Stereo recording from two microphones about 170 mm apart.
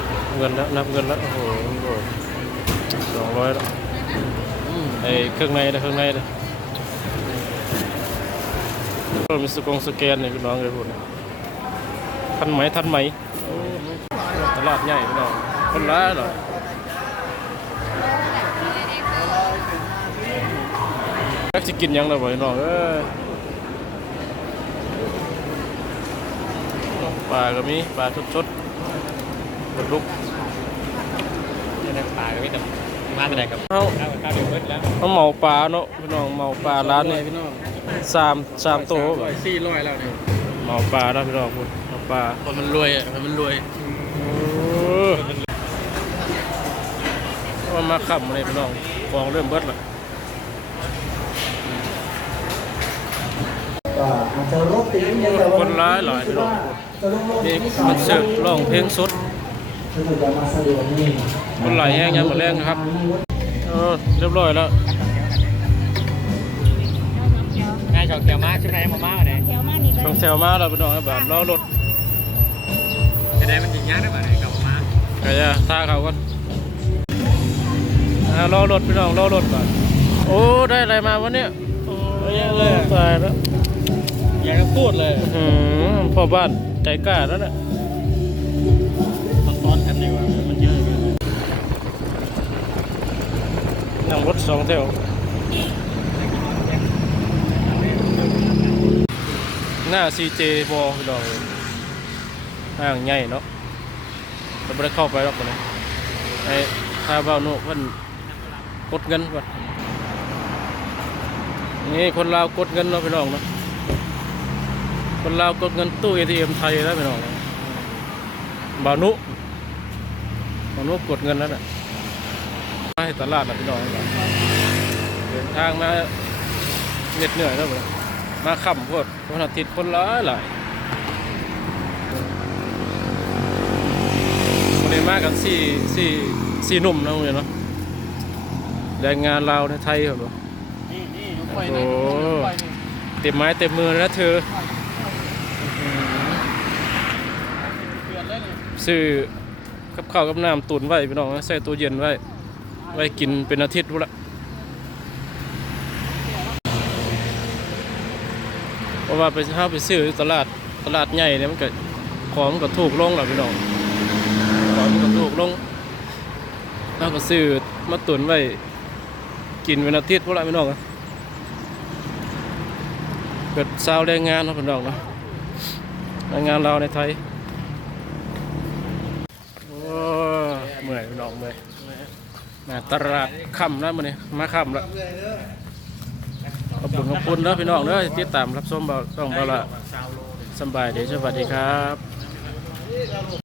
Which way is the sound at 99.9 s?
5° right (ahead or behind).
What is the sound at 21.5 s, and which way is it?
Speech, 5° right (ahead or behind).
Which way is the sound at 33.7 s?
10° right (ahead or behind).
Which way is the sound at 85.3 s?
15° right (ahead or behind).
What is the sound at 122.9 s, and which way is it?
Speech, centre (ahead or behind).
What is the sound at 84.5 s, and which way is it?
Speech, 35° right (ahead or behind).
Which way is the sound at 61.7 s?
10° right (ahead or behind).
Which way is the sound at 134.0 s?
40° right (ahead or behind).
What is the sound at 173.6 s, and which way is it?
Speech, 10° right (ahead or behind).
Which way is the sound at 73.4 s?
90° right.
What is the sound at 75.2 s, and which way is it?
Speech, 5° right (ahead or behind).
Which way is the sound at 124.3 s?
55° right (ahead or behind).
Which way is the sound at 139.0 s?
10° right (ahead or behind).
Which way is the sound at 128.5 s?
Centre (ahead or behind).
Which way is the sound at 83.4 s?
10° right (ahead or behind).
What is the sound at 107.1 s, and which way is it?
Speech, centre (ahead or behind).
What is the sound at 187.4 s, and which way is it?
Speech, 5° right (ahead or behind).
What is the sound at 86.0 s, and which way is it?
Speech, 5° right (ahead or behind).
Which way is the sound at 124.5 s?
35° right (ahead or behind).